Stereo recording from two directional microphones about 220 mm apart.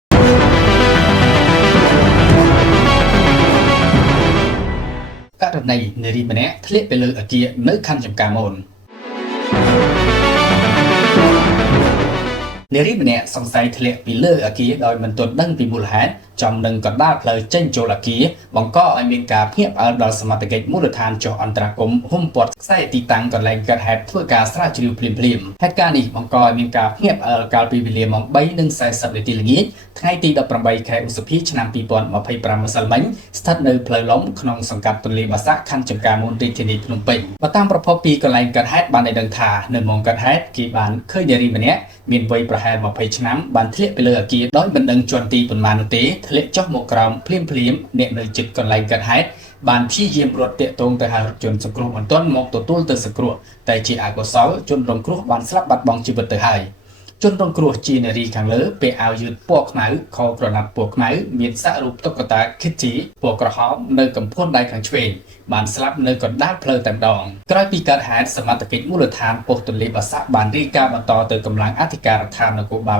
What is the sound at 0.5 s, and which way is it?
Music, centre (ahead or behind).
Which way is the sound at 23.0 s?
20° right (ahead or behind).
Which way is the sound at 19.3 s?
20° right (ahead or behind).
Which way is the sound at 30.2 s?
20° right (ahead or behind).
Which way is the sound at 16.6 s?
20° right (ahead or behind).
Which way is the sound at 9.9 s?
Centre (ahead or behind).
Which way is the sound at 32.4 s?
20° right (ahead or behind).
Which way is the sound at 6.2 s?
20° right (ahead or behind).